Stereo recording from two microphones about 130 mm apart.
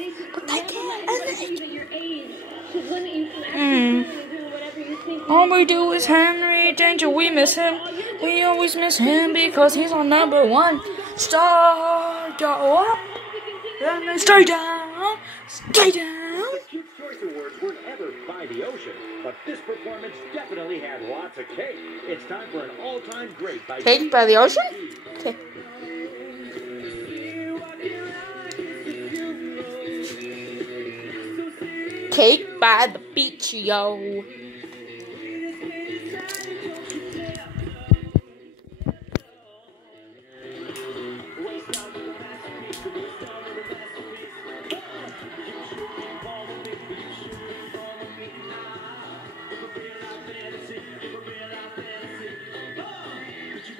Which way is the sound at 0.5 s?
20° right (ahead or behind).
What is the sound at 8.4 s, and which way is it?
Speech, 40° right (ahead or behind).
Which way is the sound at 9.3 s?
10° right (ahead or behind).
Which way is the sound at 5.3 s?
40° right (ahead or behind).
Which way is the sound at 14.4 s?
5° right (ahead or behind).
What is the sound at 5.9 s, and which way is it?
Speech, 25° right (ahead or behind).